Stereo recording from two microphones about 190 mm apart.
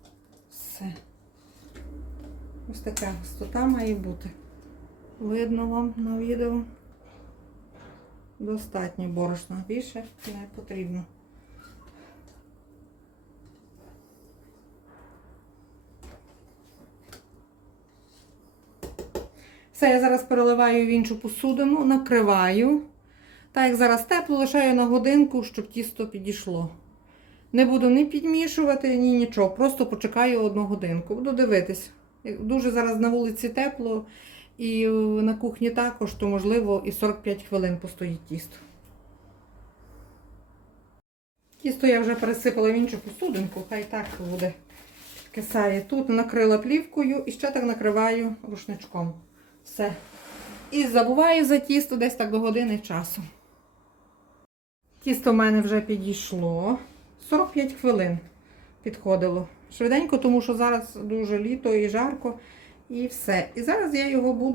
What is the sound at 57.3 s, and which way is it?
Speech, 60° right (ahead or behind).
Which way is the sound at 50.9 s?
55° right (ahead or behind).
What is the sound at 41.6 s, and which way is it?
A woman's voice, 50° right (ahead or behind).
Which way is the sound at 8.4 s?
40° right (ahead or behind).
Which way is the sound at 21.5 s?
50° right (ahead or behind).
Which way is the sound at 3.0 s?
65° right (ahead or behind).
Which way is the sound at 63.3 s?
60° right (ahead or behind).